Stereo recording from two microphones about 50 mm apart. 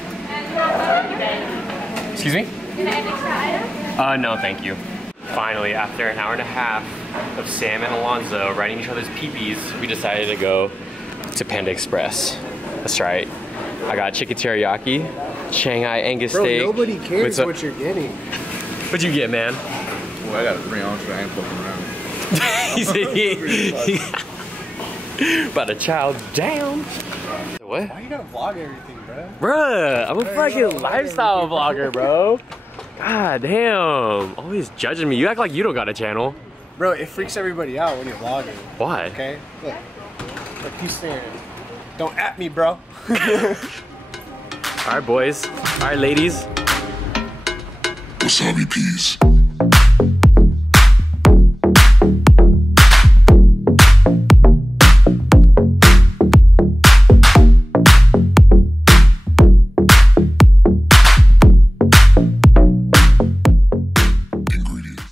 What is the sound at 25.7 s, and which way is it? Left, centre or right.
Speech, right.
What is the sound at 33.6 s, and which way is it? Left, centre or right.
Speech, left.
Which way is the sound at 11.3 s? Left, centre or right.
Centre.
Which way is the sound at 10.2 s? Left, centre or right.
Right.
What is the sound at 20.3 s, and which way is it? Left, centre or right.
Speech, centre.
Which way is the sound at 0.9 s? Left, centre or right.
Left.